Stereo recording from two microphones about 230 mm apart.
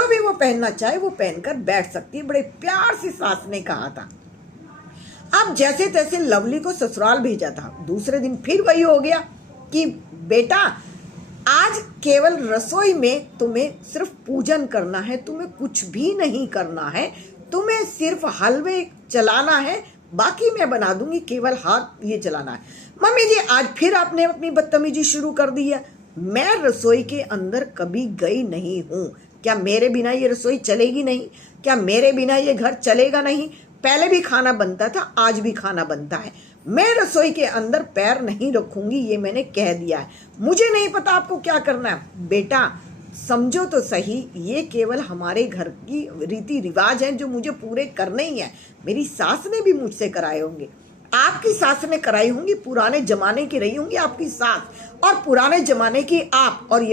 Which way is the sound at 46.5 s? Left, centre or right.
Right.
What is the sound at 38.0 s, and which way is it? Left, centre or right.
A woman's voice, right.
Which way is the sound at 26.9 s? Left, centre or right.
Right.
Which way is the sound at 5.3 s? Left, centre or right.
Right.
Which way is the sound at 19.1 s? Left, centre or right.
Right.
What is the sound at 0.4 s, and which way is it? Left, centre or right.
A woman's voice, right.